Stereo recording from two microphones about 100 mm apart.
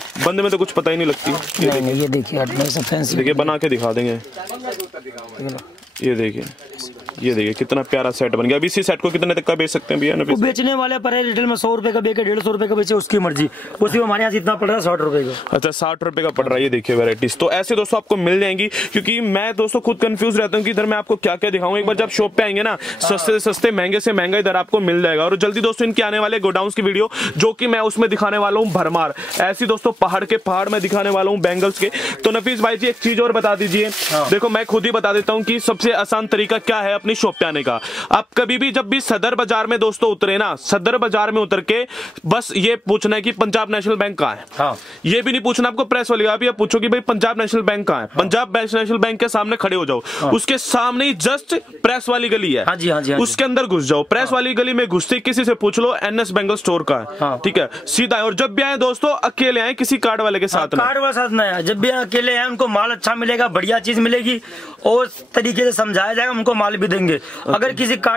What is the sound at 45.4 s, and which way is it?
Speech, centre (ahead or behind).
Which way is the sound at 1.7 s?
25° left (ahead or behind).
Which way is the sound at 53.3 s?
Centre (ahead or behind).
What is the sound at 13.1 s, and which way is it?
Speech, 25° left (ahead or behind).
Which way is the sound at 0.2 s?
Centre (ahead or behind).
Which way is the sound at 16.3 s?
Centre (ahead or behind).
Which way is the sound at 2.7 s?
45° left (ahead or behind).